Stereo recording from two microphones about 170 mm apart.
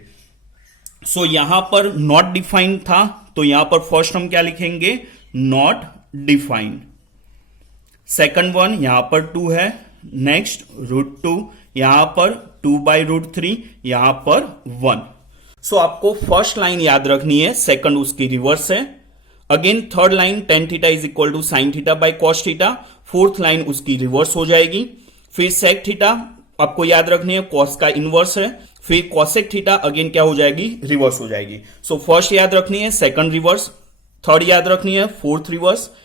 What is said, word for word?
सो so, यहां पर not defined था, तो यहां पर फर्स्ट हम क्या लिखेंगे, नॉट डिफाइंड। सेकंड वन यहां पर टू है, नेक्स्ट रूट टू, यहां पर टू बाई रूट थ्री, यहां पर वन। सो so, आपको फर्स्ट लाइन याद रखनी है, सेकंड उसकी रिवर्स है। Again third line tan theta is equal to sine theta by cos theta, fourth line उसकी रिवर्स हो जाएगी। फिर सेक थीटा आपको याद रखनी है, कॉस का इनवर्स है। फिर कॉसेक थीटा अगेन क्या हो जाएगी, रिवर्स हो जाएगी। सो so, फर्स्ट याद रखनी है, सेकंड रिवर्स, थर्ड याद रखनी है, फोर्थ रिवर्स,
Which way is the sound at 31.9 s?
35° right (ahead or behind).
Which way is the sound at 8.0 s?
50° right (ahead or behind).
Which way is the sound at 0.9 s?
45° right (ahead or behind).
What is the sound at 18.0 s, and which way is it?
Speech, 35° right (ahead or behind).